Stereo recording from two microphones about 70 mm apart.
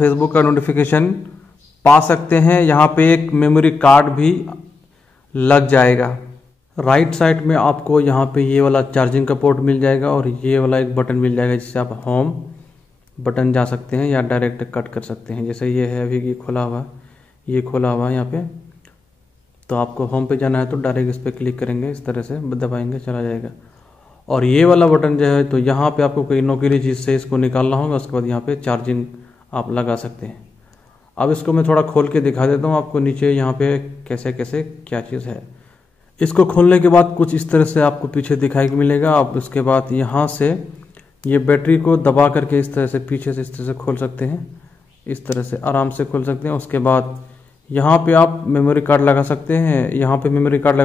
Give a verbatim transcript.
Facebook का notification पा सकते हैं। यहाँ पे एक मेमोरी कार्ड भी लग जाएगा। राइट साइड में आपको यहाँ पे ये वाला चार्जिंग का पोर्ट मिल जाएगा और ये वाला एक बटन मिल जाएगा जिससे आप होम बटन जा सकते हैं या डायरेक्ट कट कर सकते हैं। जैसे ये है अभी ये खोला हुआ ये खोला हुआ है यहाँ पे, तो आपको होम पे जाना है तो डायरेक्ट इस पर क्लिक करेंगे, इस तरह से दबाएंगे चला जाएगा। और ये वाला बटन जो है तो यहाँ पे आपको कोई नोकीली चीज़ से इसको निकालना होगा, उसके बाद यहाँ पे चार्जिंग आप लगा सकते हैं। अब इसको मैं थोड़ा खोल के दिखा देता हूँ आपको नीचे यहाँ पे कैसे कैसे क्या चीज़ है। इसको खोलने के बाद कुछ इस तरह से आपको पीछे दिखाई मिलेगा। आप उसके बाद यहाँ से ये बैटरी को दबा करके इस तरह से पीछे से इस तरह से खोल सकते हैं, इस तरह से आराम से खोल सकते हैं। उसके बाद यहाँ पे आप मेमोरी कार्ड लगा सकते हैं। यहाँ पे मेमोरी कार्ड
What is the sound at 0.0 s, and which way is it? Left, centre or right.
A man's voice, left.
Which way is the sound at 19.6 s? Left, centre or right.
Centre.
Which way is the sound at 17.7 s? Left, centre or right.
Centre.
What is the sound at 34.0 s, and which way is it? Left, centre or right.
A man's voice, centre.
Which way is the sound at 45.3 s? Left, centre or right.
Left.